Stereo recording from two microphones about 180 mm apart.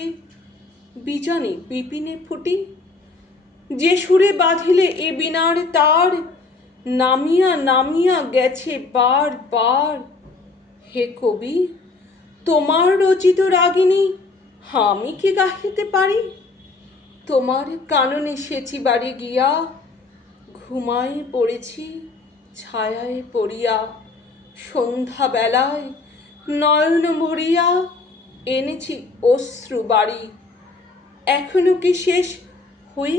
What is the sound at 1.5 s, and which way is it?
A woman's voice, 10° right (ahead or behind).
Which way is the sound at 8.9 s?
90° left.